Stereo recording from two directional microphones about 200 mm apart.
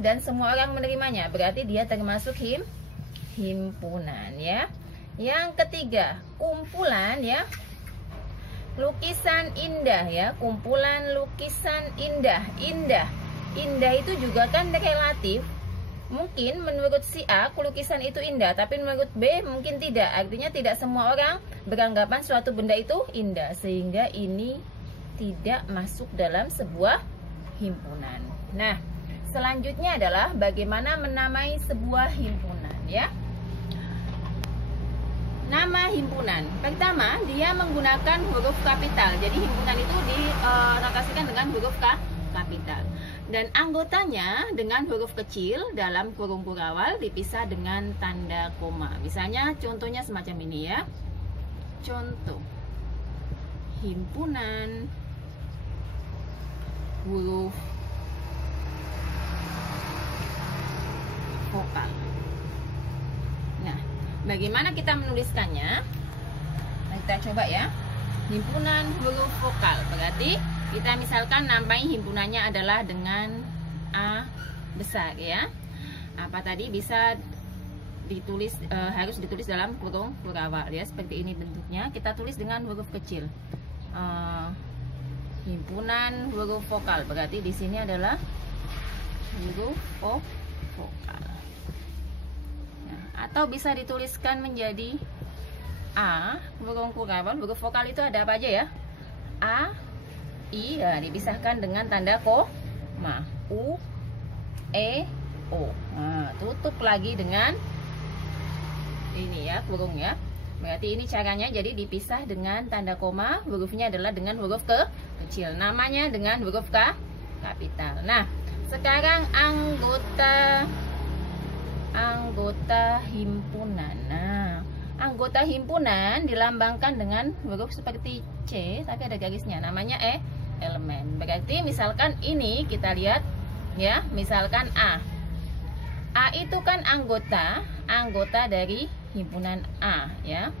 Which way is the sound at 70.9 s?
55° right (ahead or behind).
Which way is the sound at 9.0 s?
50° right (ahead or behind).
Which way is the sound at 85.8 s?
55° right (ahead or behind).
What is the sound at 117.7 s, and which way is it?
A woman's voice, 55° right (ahead or behind).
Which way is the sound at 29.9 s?
50° right (ahead or behind).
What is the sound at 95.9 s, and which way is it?
A woman's voice, 55° right (ahead or behind).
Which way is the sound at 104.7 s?
45° right (ahead or behind).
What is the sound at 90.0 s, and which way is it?
A woman's voice, 55° right (ahead or behind).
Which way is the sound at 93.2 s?
55° right (ahead or behind).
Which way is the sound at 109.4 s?
55° right (ahead or behind).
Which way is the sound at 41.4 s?
60° right (ahead or behind).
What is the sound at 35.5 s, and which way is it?
A woman's voice, 55° right (ahead or behind).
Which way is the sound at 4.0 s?
45° right (ahead or behind).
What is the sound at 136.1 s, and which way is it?
A woman's voice, 50° right (ahead or behind).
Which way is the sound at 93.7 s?
55° right (ahead or behind).